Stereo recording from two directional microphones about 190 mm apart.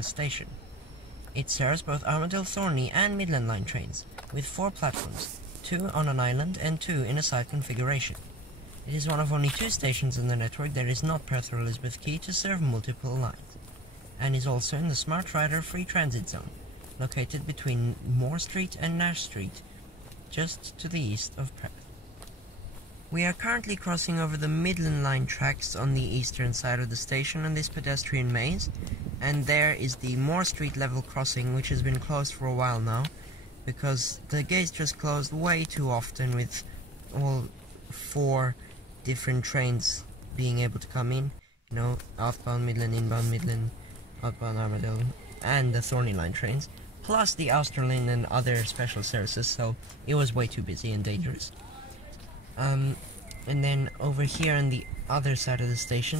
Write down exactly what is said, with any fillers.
station. It serves both Armadale-Thorney and Midland Line trains, with four platforms, two on an island and two in a side configuration. It is one of only two stations in the network that is not Perth or Elizabeth Quay to serve multiple lines, and is also in the Smart Rider Free Transit Zone, located between Moore Street and Nash Street, just to the east of Perth. We are currently crossing over the Midland Line tracks on the eastern side of the station on this pedestrian maze, and there is the Moore Street level crossing, which has been closed for a while now, because the gates just closed way too often with all four different trains being able to come in, you know, outbound Midland, inbound Midland, outbound Armadale, and the Thorney Line trains, plus the Austerlin and other special services, so it was way too busy and dangerous. Um, and then over here on the other side of the station,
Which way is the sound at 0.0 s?
25° right (ahead or behind).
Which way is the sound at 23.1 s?
10° right (ahead or behind).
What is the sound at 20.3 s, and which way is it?
Speech, 30° right (ahead or behind).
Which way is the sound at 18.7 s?
30° right (ahead or behind).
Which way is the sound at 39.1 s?
20° right (ahead or behind).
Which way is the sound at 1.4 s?
25° right (ahead or behind).